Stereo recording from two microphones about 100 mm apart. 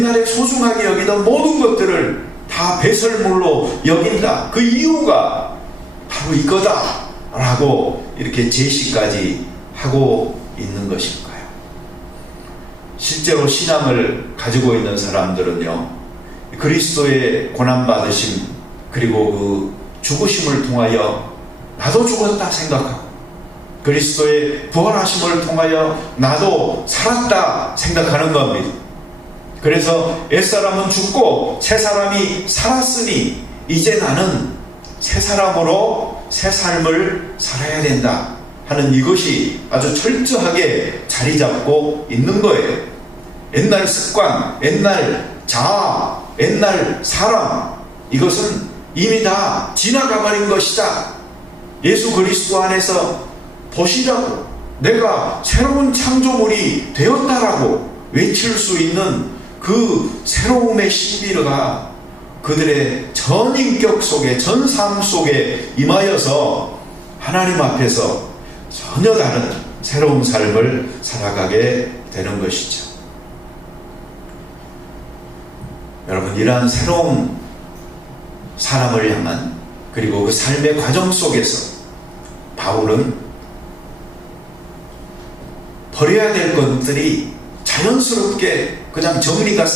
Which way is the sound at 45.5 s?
10° left (ahead or behind).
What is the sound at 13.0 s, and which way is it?
A man's voice, 15° left (ahead or behind).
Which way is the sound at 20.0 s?
15° left (ahead or behind).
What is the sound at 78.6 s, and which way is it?
A man's voice, 15° left (ahead or behind).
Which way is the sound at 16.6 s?
15° left (ahead or behind).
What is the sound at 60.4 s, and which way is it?
A man's voice, 15° left (ahead or behind).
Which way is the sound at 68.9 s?
15° left (ahead or behind).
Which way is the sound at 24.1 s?
15° left (ahead or behind).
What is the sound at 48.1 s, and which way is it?
A man's voice, 15° left (ahead or behind).